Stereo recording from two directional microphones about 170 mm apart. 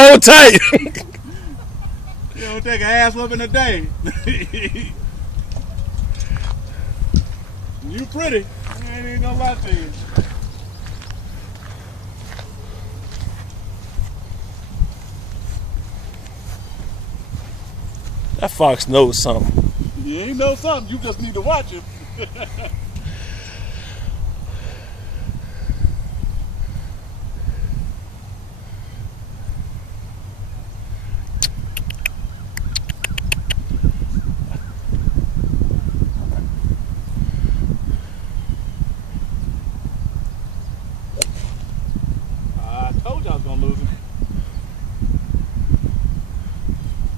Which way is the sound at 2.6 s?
45° left (ahead or behind).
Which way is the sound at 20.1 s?
35° left (ahead or behind).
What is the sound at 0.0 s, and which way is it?
Speech, 5° left (ahead or behind).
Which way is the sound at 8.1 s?
45° left (ahead or behind).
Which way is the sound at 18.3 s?
Centre (ahead or behind).